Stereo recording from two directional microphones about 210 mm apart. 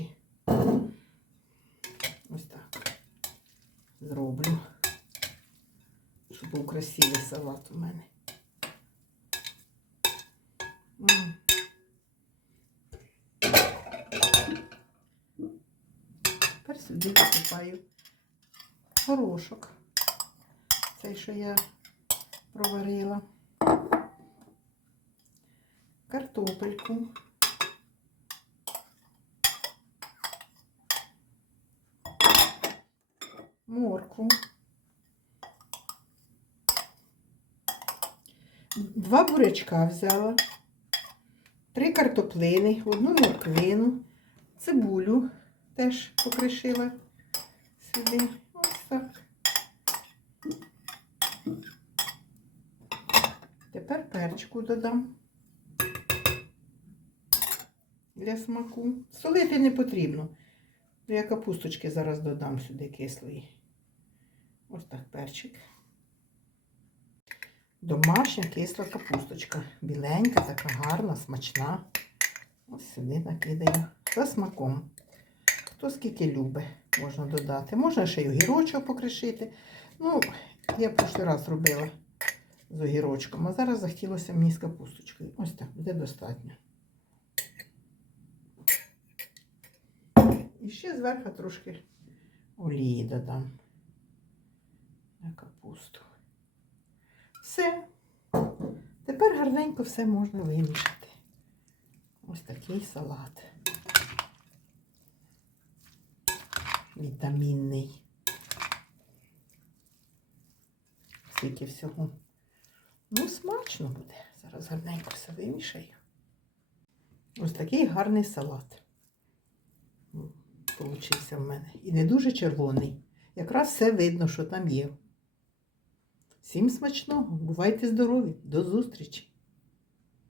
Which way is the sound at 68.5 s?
20° left (ahead or behind).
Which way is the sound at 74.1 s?
20° left (ahead or behind).